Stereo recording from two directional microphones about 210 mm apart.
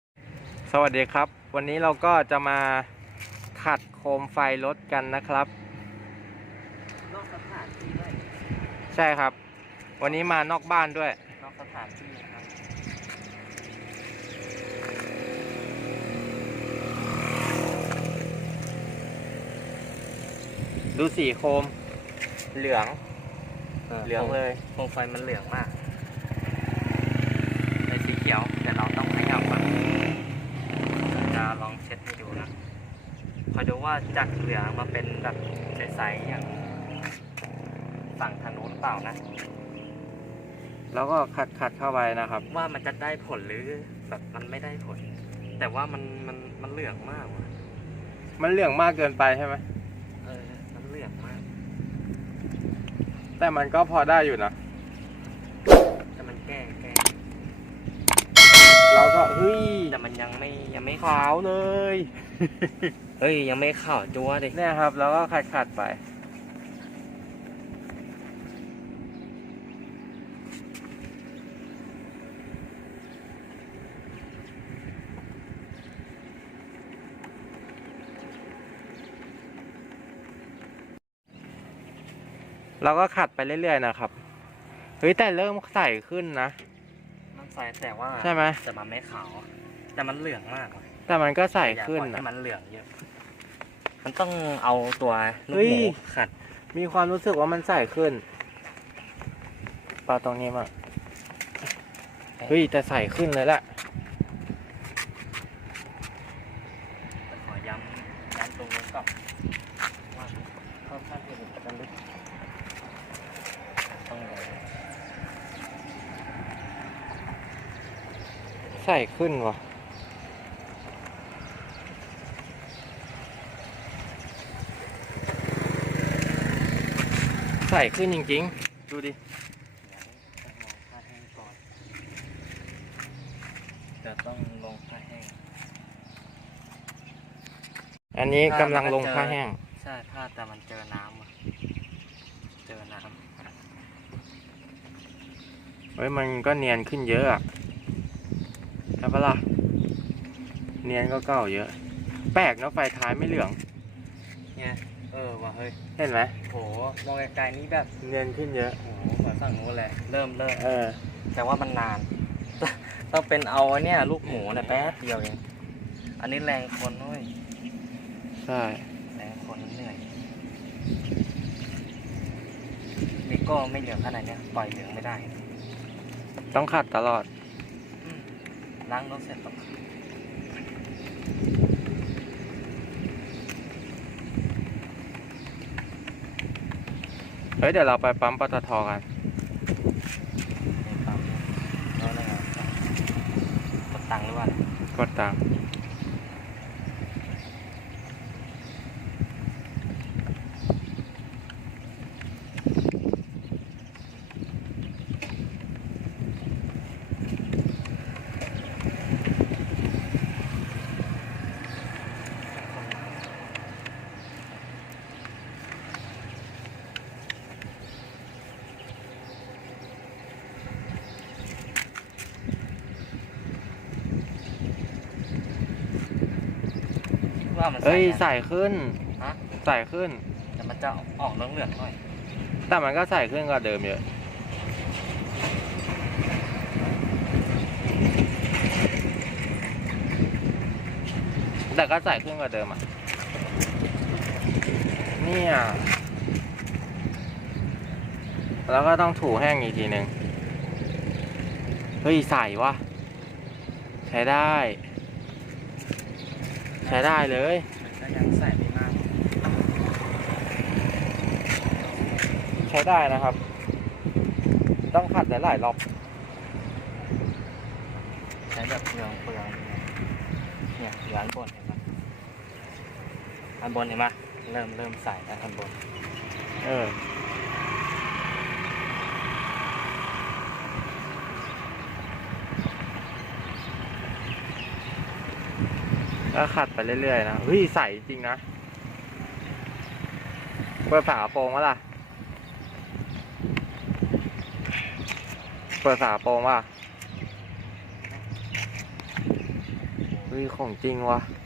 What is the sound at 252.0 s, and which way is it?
Speech, centre (ahead or behind).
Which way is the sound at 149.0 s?
5° right (ahead or behind).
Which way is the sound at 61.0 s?
5° right (ahead or behind).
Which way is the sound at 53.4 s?
5° right (ahead or behind).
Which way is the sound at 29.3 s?
5° right (ahead or behind).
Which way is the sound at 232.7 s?
Centre (ahead or behind).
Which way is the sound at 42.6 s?
10° left (ahead or behind).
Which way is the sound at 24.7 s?
25° left (ahead or behind).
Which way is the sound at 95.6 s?
10° right (ahead or behind).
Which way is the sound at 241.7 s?
5° right (ahead or behind).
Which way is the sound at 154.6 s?
50° left (ahead or behind).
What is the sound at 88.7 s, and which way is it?
A man's voice, 10° left (ahead or behind).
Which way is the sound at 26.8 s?
10° left (ahead or behind).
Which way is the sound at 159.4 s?
50° left (ahead or behind).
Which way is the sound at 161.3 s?
15° left (ahead or behind).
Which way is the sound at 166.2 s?
10° left (ahead or behind).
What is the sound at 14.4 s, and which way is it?
Chainsaw, 50° right (ahead or behind).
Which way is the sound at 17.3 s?
Centre (ahead or behind).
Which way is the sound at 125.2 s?
60° left (ahead or behind).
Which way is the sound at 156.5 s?
50° left (ahead or behind).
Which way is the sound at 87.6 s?
15° left (ahead or behind).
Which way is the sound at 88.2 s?
Centre (ahead or behind).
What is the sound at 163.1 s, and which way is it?
Speech, 15° left (ahead or behind).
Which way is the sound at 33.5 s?
5° left (ahead or behind).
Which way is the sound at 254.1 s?
Centre (ahead or behind).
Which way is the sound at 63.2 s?
30° left (ahead or behind).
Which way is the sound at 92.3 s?
20° left (ahead or behind).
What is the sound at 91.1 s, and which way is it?
Speech, 5° right (ahead or behind).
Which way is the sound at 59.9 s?
20° left (ahead or behind).